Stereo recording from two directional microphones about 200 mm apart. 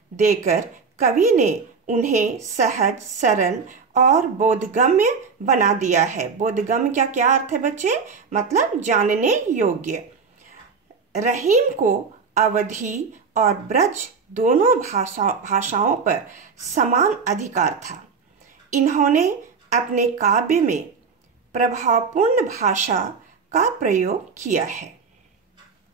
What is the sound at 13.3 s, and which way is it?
Speech, 35° right (ahead or behind).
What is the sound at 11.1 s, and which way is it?
Speech, 35° right (ahead or behind).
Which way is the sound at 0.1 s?
35° right (ahead or behind).